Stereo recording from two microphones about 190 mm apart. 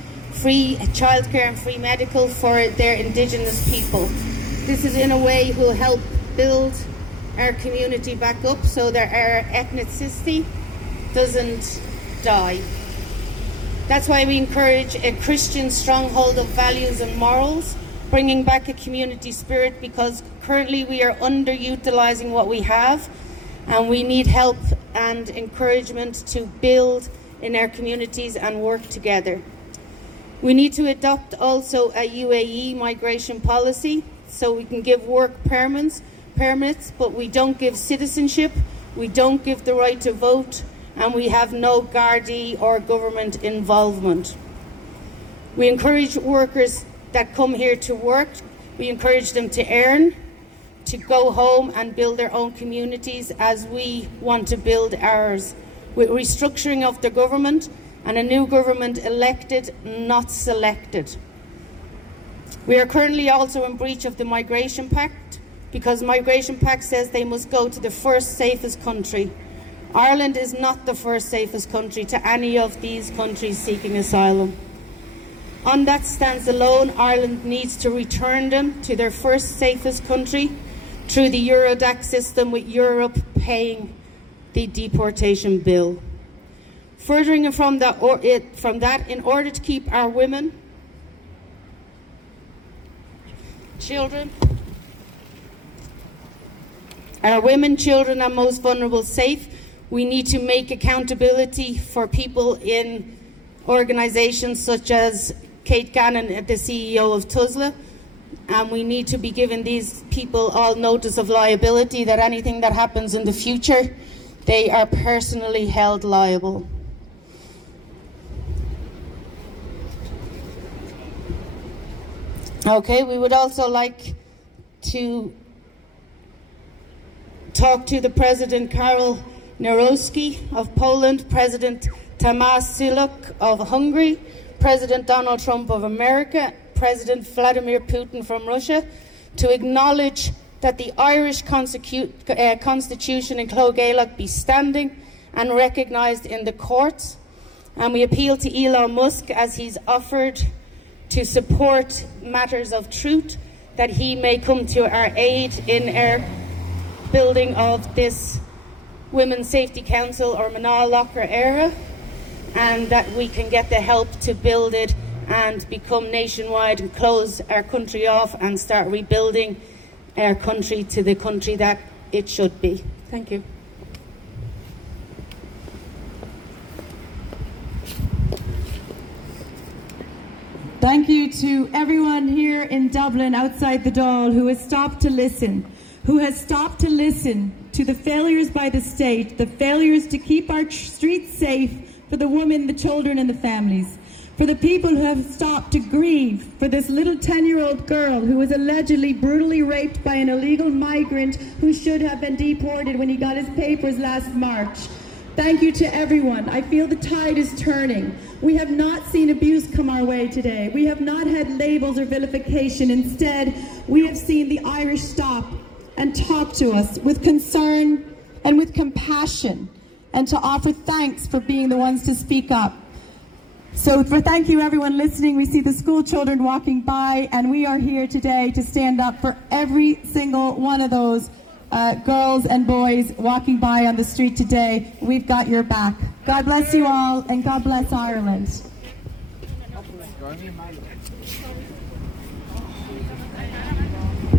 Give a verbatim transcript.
free childcare and free medical for their Indigenous people. This is in a way will help build our community back up so that our ethnicity doesn't die. That's why we encourage a Christian stronghold of values and morals, bringing back a community spirit, because currently we are underutilising what we have, and we need help and encouragement to build in our communities and work together. We need to adopt also a U A E migration policy so we can give work permits, permits, but we don't give citizenship, we don't give the right to vote, and we have no Gardaí or government involvement. We encourage workers that come here to work, we encourage them to earn, to go home and build their own communities as we want to build ours, with restructuring of the government and a new government elected, not selected. We are currently also in breach of the Migration Pact, because the Migration Pact says they must go to the first safest country. Ireland is not the first safest country to any of these countries seeking asylum. On that stance alone, Ireland needs to return them to their first safest country through the Eurodac system, with Europe paying the deportation bill. Furthering from that, or it, from that, in order to keep our women, children, our women, children and most vulnerable safe, we need to make accountability for people in organisations such as Kate Gannon, the C E O of Tusla, and we need to be giving these people all notice of liability, that anything that happens in the future, they are personally held liable. Okay, we would also like to talk to the President Karol Nawrocki of Poland, President Tamás Sziluk of Hungary, President Donald Trump of America, President Vladimir Putin from Russia, to acknowledge that the Irish Constitu- uh, Constitution in Cló Gaelach be standing and recognised in the courts. And we appeal to Elon Musk, as he's offered to support matters of truth, that he may come to our aid in our building of this Women's Safety Council, or Manal Locker era, and that we can get the help to build it and become nationwide and close our country off and start rebuilding our country to the country that it should be. Thank you. Thank you to everyone here in Dublin, outside the Dáil, who has stopped to listen, who has stopped to listen to the failures by the state, the failures to keep our streets safe for the women, the children and the families, for the people who have stopped to grieve for this little ten-year-old girl who was allegedly brutally raped by an illegal migrant who should have been deported when he got his papers last March. Thank you to everyone. I feel the tide is turning. We have not seen abuse come our way today. We have not had labels or vilification. Instead, we have seen the Irish stop and talk to us with concern and with compassion, and to offer thanks for being the ones to speak up. So for thank you everyone listening. We see the school children walking by, and we are here today to stand up for every single one of those uh, girls and boys walking by on the street today. We've got your back. God bless you all, and God bless Ireland.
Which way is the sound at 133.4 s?
35° right (ahead or behind).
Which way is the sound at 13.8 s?
40° right (ahead or behind).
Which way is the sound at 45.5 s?
40° right (ahead or behind).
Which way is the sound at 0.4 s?
40° right (ahead or behind).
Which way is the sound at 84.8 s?
40° right (ahead or behind).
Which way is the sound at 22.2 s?
35° right (ahead or behind).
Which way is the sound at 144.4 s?
30° right (ahead or behind).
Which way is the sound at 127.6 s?
35° right (ahead or behind).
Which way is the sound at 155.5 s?
35° right (ahead or behind).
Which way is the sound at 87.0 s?
35° right (ahead or behind).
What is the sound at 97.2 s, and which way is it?
A woman's voice, 40° right (ahead or behind).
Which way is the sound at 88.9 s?
35° right (ahead or behind).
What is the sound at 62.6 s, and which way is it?
Speech, 40° right (ahead or behind).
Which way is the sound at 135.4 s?
35° right (ahead or behind).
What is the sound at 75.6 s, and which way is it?
A woman's voice, 40° right (ahead or behind).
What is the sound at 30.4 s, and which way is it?
A woman's voice, 40° right (ahead or behind).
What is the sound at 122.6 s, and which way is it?
A woman's voice, 25° right (ahead or behind).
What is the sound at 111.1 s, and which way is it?
A woman's voice, 35° right (ahead or behind).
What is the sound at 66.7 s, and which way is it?
A woman's voice, 40° right (ahead or behind).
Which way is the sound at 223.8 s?
20° right (ahead or behind).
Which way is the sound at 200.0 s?
45° right (ahead or behind).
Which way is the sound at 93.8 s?
35° right (ahead or behind).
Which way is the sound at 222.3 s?
25° right (ahead or behind).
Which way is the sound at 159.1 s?
35° right (ahead or behind).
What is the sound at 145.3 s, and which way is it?
A woman's voice, 30° right (ahead or behind).